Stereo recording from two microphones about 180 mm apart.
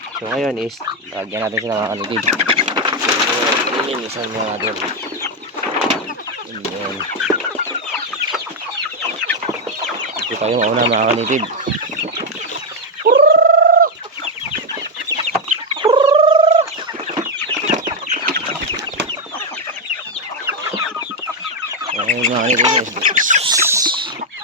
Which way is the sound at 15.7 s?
30° right (ahead or behind).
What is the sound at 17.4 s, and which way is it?
Chicken, 40° right (ahead or behind).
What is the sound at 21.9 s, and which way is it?
Chicken, 40° right (ahead or behind).